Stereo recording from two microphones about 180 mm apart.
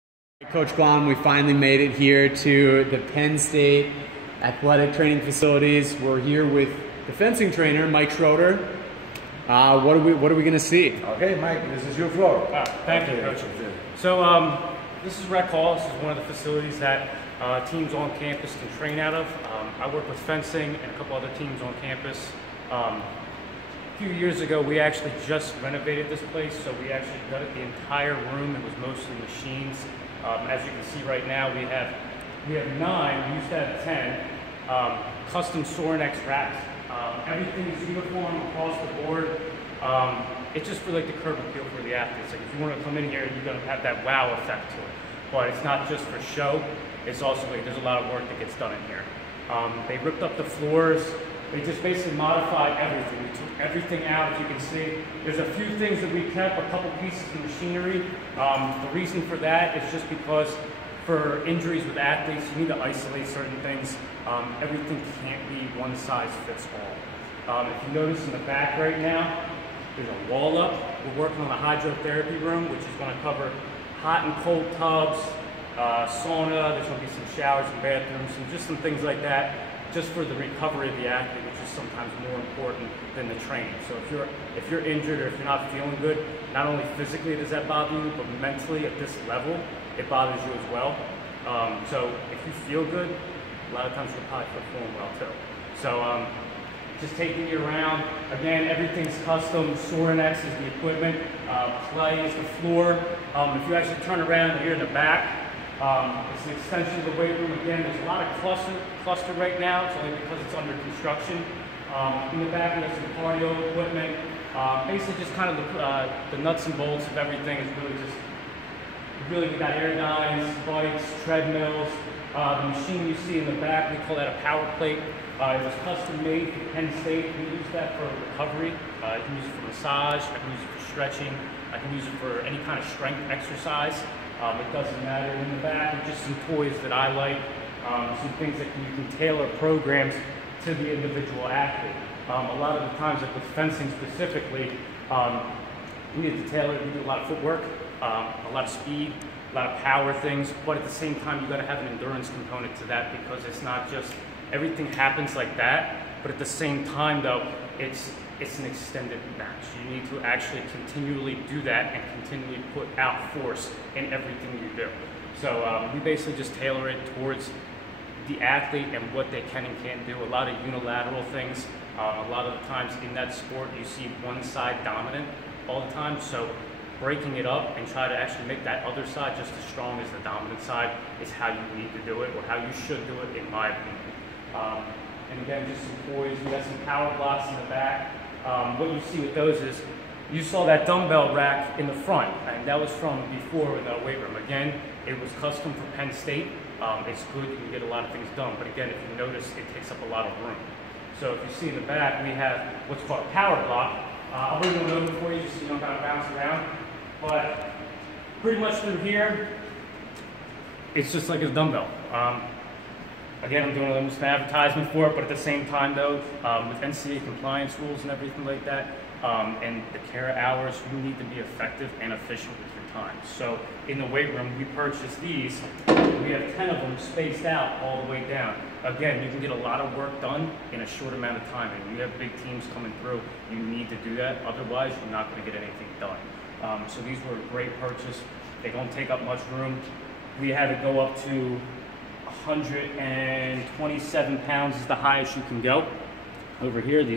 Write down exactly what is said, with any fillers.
Coach Quam, we finally made it here to the Penn State Athletic Training Facilities. We're here with the fencing trainer, Mike Schroeder. Uh, what are we What are we going to see? Okay, Mike, this is your floor. Uh, thank you, Coach. So um, this is Rec Hall. This is one of the facilities that uh, teams on campus can train out of. Um, I work with fencing and a couple other teams on campus. Um, A few years ago, we actually just renovated this place, so we actually gutted the entire room. It was mostly machines. Um, as you can see right now, we have we have nine. We used to have ten um, custom Sorinex racks. Um, everything is uniform across the board. Um, it's just for like the curb appeal for the athletes. Like if you want to come in here, you're going to have that wow effect to it. But it's not just for show. It's also like there's a lot of work that gets done in here. Um, they ripped up the floors. They just basically modified everything. We took everything out, as you can see. There's a few things that we kept, a couple pieces of machinery. Um, the reason for that is just because for injuries with athletes, you need to isolate certain things. Um, everything can't be one size fits all. Um, if you notice in the back right now, there's a wall up. We're working on a hydrotherapy room, which is going to cover hot and cold tubs, uh, sauna. There's going to be some showers and bathrooms, and just some things like that, just for the recovery of the athlete, which is sometimes more important than the training. So if you're if you're injured or if you're not feeling good, not only physically does that bother you, but mentally at this level, it bothers you as well. Um, so if you feel good, a lot of times you'll probably perform well too. So um, just taking you around, again, everything's custom. Sorinex is the equipment, uh, Play is the floor. Um, if you actually turn around here in the back, Um, it's an extension of the weight room. Again, there's a lot of cluster, cluster right now. It's only because it's under construction. Um, in the back, we have some cardio equipment. Uh, basically, just kind of the, uh, the nuts and bolts of everything is really just, really we got airdynes, bikes, treadmills. Uh, the machine you see in the back, we call that a power plate. Uh, it was custom made for Penn State. We use that for recovery. Uh, you can use it for massage. I can use it for stretching. I can use it for any kind of strength exercise. Um, it doesn't matter. In the back are just some toys that I like, um, some things that you can tailor programs to the individual athlete. Um, a lot of the times, like with fencing specifically, um, we need to tailor, we do a lot of footwork, um, a lot of speed, a lot of power things, but at the same time, you've got to have an endurance component to that because it's not just, everything happens like that, but at the same time though, it's it's an extended match. You need to actually continually do that and continually put out force in everything you do. So um, we basically just tailor it towards the athlete and what they can and can't do. A lot of unilateral things. Uh, a lot of the times in that sport, you see one side dominant all the time. So breaking it up and try to actually make that other side just as strong as the dominant side is how you need to do it, or how you should do it, in my opinion. Um, and again, just some toys. We have some power blocks in the back. Um, what you see with those is, you saw that dumbbell rack in the front, and that was from before in the weight room. Again, it was custom for Penn State. Um, it's good, you can get a lot of things done, but again, if you notice, it takes up a lot of room. So if you see in the back, we have what's called a power block. Uh, I'll bring one over for you so you don't kind of bounce around. But pretty much through here, it's just like a dumbbell. Um, Again, I'm doing almost an advertisement for it, but at the same time though, um, with N C A A compliance rules and everything like that, um, and the care hours, you need to be effective and efficient with your time. So in the weight room, we purchased these. We have ten of them spaced out all the way down. Again, you can get a lot of work done in a short amount of time, and you have big teams coming through, you need to do that. Otherwise, you're not going to get anything done. Um, so these were a great purchase. They don't take up much room. We had to go up to one hundred twenty-seven pounds is the highest you can go. Over here, these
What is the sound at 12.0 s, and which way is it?
Speech, 15° right (ahead or behind).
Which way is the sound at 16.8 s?
10° left (ahead or behind).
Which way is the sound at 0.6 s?
65° right (ahead or behind).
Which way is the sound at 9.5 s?
60° right (ahead or behind).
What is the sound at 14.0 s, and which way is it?
A man's voice, 5° left (ahead or behind).